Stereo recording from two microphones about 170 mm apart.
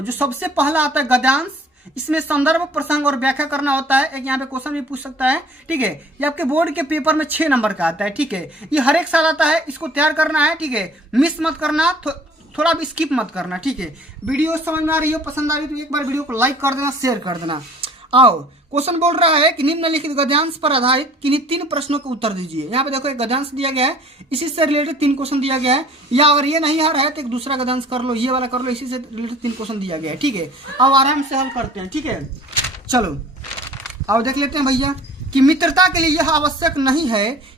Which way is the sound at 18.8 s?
35° right (ahead or behind).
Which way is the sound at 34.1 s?
20° right (ahead or behind).